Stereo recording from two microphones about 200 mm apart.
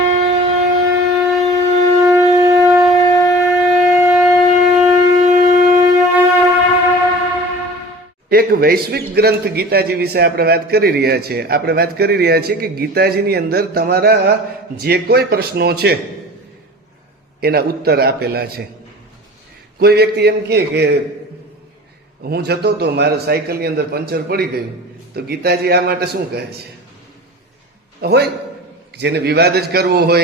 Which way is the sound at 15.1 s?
50° right (ahead or behind).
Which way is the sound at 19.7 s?
50° right (ahead or behind).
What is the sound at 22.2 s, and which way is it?
A man's voice, 55° right (ahead or behind).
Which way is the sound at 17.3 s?
50° right (ahead or behind).